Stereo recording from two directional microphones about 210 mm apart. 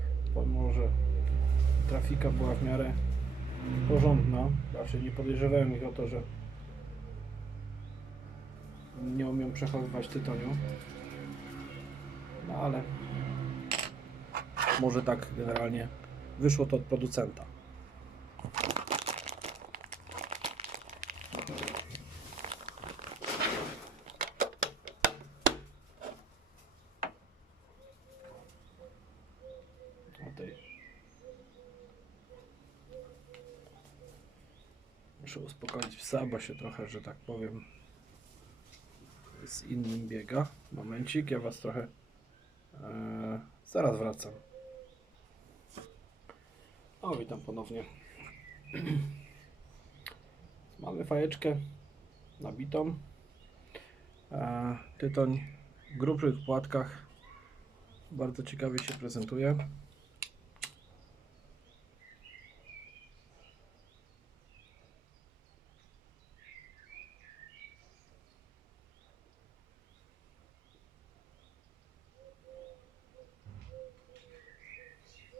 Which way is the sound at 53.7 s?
5° left (ahead or behind).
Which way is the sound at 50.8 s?
5° left (ahead or behind).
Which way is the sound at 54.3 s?
Centre (ahead or behind).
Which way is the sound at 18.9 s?
30° right (ahead or behind).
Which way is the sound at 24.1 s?
40° right (ahead or behind).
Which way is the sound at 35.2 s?
5° left (ahead or behind).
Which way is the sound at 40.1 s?
5° left (ahead or behind).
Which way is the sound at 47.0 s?
5° left (ahead or behind).